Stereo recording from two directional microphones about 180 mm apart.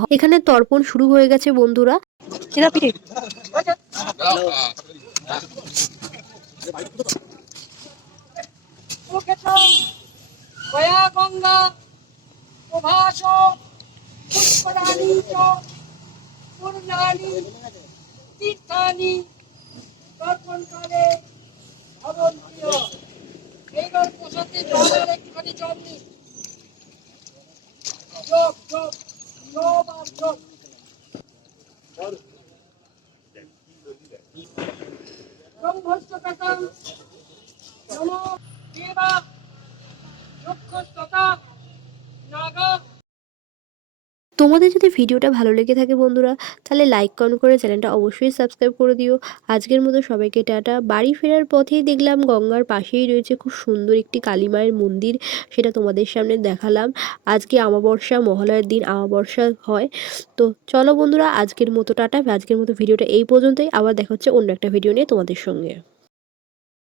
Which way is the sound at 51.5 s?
40° right (ahead or behind).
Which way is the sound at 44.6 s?
45° right (ahead or behind).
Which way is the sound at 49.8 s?
40° right (ahead or behind).